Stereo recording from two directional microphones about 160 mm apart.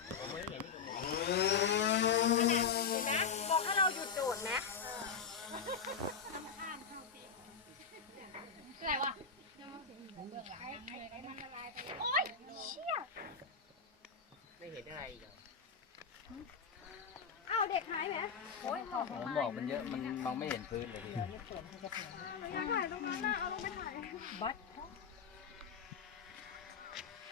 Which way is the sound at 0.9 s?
65° left (ahead or behind).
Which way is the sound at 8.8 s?
55° right (ahead or behind).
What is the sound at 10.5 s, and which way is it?
Children playing, 45° right (ahead or behind).